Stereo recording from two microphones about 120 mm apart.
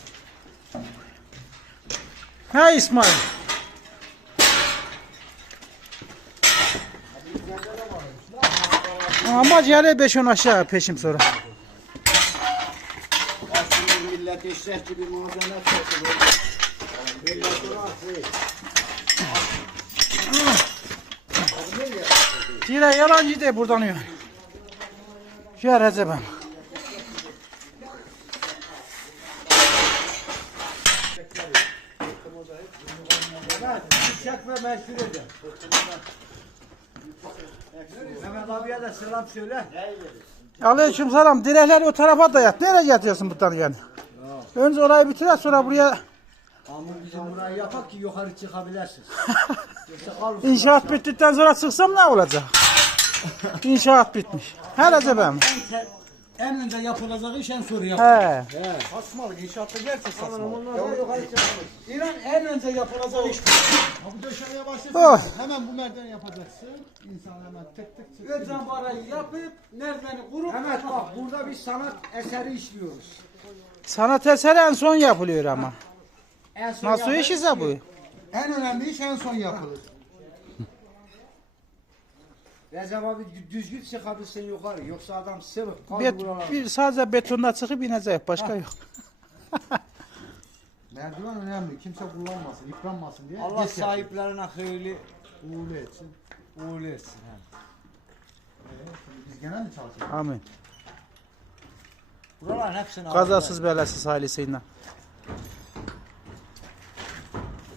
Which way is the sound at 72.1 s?
35° left (ahead or behind).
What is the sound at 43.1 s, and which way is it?
Speech, 30° left (ahead or behind).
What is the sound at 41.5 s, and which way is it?
Speech, 45° left (ahead or behind).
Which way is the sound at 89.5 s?
20° left (ahead or behind).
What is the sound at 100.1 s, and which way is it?
Speech, 30° left (ahead or behind).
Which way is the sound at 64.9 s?
35° left (ahead or behind).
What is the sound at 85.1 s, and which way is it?
Speech, 30° left (ahead or behind).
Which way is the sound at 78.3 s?
40° left (ahead or behind).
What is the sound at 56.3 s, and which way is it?
A man's voice, 45° left (ahead or behind).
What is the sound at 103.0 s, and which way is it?
Speech, 25° left (ahead or behind).